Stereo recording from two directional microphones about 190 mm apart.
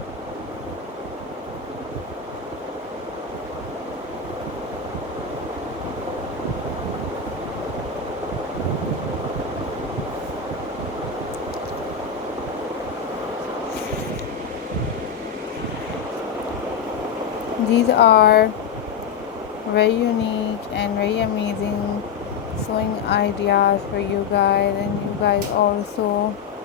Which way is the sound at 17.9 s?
60° left (ahead or behind).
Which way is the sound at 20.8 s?
65° left (ahead or behind).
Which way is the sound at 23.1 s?
60° left (ahead or behind).